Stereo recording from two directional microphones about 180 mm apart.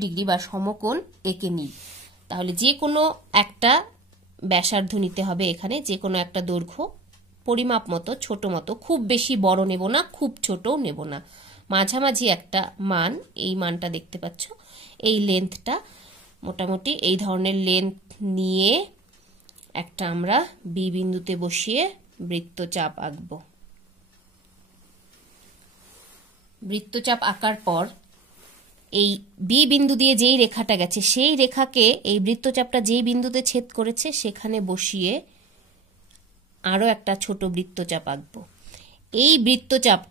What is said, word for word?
Degree বা সমকোণ এঁকে নিই। তাহলে যে কোনো একটা ব্যাসার্ধ নিতে হবে, এখানে যে কোনো একটা দৈর্ঘ্য পরিমাপ মতো ছোট মতো, খুব বেশি বড় নেব না, খুব ছোটও নেব না, মাঝামাঝি একটা মান, এই মানটা দেখতে পাচ্ছ, এই লেন্থটা মোটামুটি এই ধরনের লেন্থ নিয়ে একটা আমরা বি বিন্দুতে বসিয়ে বৃত্তচাপ আঁকবো। বৃত্তচাপ আঁকার পর এই বি বিন্দু দিয়ে যেই রেখাটা গেছে সেই রেখাকে এই বৃত্তচাপটা যেই বিন্দুতে ছেদ করেছে সেখানে বসিয়ে আরো একটা ছোট বৃত্তচাপ আঁকবো। এই বৃত্তচাপটা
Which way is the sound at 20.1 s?
35° right (ahead or behind).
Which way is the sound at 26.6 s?
25° right (ahead or behind).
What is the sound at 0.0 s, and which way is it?
A woman's voice, 20° right (ahead or behind).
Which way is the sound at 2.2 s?
30° right (ahead or behind).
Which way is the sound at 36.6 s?
40° right (ahead or behind).